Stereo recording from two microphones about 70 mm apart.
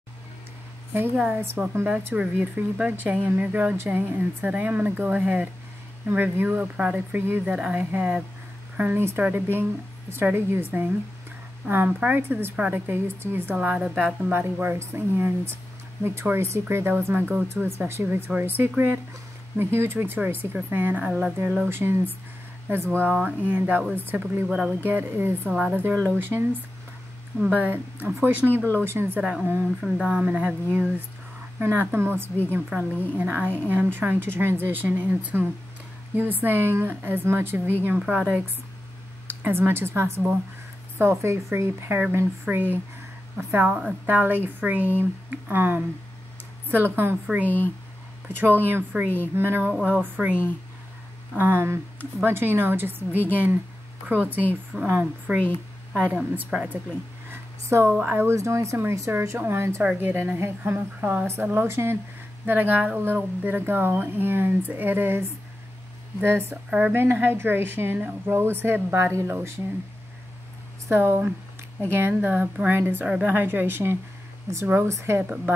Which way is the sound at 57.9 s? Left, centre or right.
Right.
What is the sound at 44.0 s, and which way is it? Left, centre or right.
Speech, right.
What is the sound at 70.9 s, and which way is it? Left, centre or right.
A woman's voice, right.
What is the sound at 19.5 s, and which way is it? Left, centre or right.
Speech, right.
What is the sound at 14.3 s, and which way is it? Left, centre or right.
Speech, right.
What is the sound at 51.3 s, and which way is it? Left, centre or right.
A woman's voice, right.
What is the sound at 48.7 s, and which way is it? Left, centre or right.
Speech, right.